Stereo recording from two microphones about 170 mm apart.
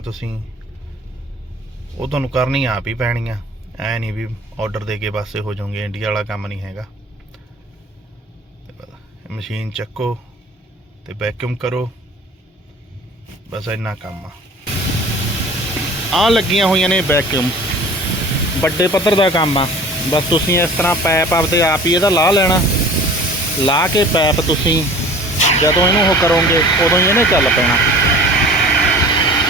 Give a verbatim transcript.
ਤੁਸੀਂ ਉਹ ਤੁਹਾਨੂੰ ਕਰਨੀ ਆਪ ਹੀ ਪੈਣੀ ਆ। ਐ ਨਹੀਂ ਵੀ ਆਰਡਰ ਦੇ ਕੇ ਪਾਸੇ ਹੋ ਜਾਓਗੇ, ਇੰਡੀਆ ਵਾਲਾ ਕੰਮ ਨਹੀਂ ਹੈਗਾ। ਮਸ਼ੀਨ ਚੱਕੋ ਤੇ ਵੈਕਿਊਮ ਕਰੋ, ਬਸ ਇੰਨਾ ਕੰਮ ਆ। ਆ ਲੱਗੀਆਂ ਹੋਈਆਂ ਨੇ ਵੈਕਿਊਮ, ਵੱਡੇ ਪੱਧਰ ਦਾ ਕੰਮ ਆ। ਬਸ ਤੁਸੀਂ ਇਸ ਤਰ੍ਹਾਂ ਪੈਪ ਆਪਦੇ ਆਪ ਹੀ ਇਹਦਾ ਲਾਹ ਲੈਣਾ, ਲਾ ਕੇ ਪੈਪ ਤੁਸੀਂ ਜਦੋਂ ਇਹਨੂੰ ਉਹ ਕਰੋਗੇ ਉਦੋਂ ਹੀ ਇਹਨੇ ਚੱਲ ਪੈਣਾ।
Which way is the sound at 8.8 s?
Centre (ahead or behind).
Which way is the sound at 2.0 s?
Centre (ahead or behind).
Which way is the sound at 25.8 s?
20° left (ahead or behind).